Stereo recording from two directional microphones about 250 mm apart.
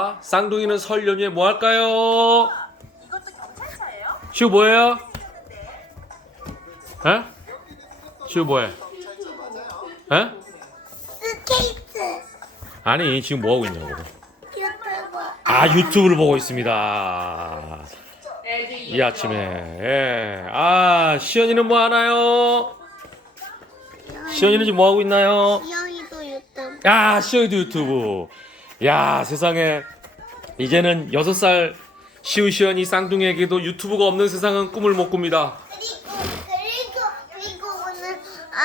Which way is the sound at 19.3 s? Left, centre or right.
Centre.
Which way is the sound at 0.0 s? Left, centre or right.
Centre.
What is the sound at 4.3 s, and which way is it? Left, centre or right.
Speech, centre.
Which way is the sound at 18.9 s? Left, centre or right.
Centre.